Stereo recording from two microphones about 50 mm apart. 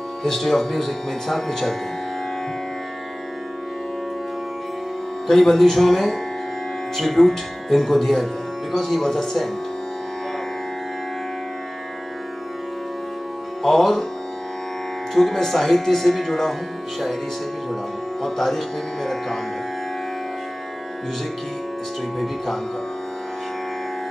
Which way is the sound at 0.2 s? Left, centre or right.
Centre.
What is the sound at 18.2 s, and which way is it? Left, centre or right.
Speech, centre.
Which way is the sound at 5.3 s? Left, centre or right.
Centre.